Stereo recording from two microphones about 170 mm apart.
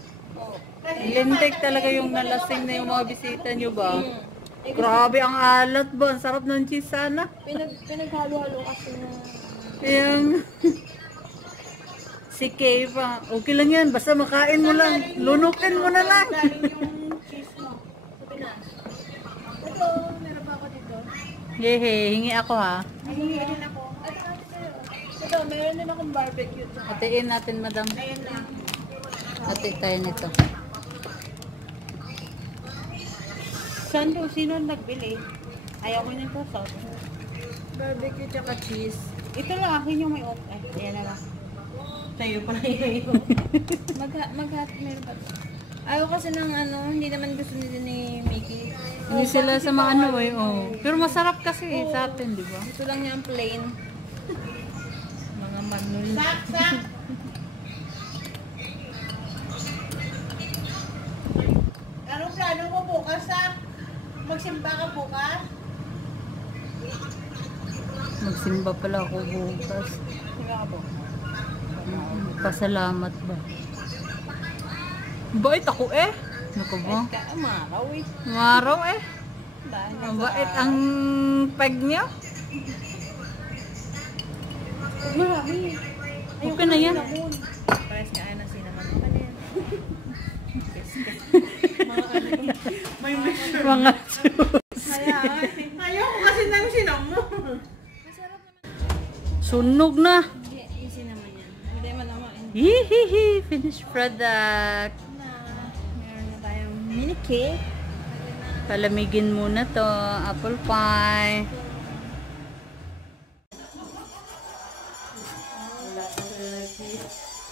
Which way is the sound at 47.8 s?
60° right (ahead or behind).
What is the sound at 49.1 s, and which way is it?
A woman's voice, 20° left (ahead or behind).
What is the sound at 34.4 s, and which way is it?
A woman's voice, 55° right (ahead or behind).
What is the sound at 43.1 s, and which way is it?
A woman's voice, 15° left (ahead or behind).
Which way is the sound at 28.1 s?
45° left (ahead or behind).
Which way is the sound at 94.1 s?
10° left (ahead or behind).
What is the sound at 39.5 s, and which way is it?
A woman's voice, 45° right (ahead or behind).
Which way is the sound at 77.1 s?
50° right (ahead or behind).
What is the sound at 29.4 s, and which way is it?
Speech, 20° left (ahead or behind).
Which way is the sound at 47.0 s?
55° right (ahead or behind).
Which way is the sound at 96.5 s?
90° right.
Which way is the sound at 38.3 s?
65° right (ahead or behind).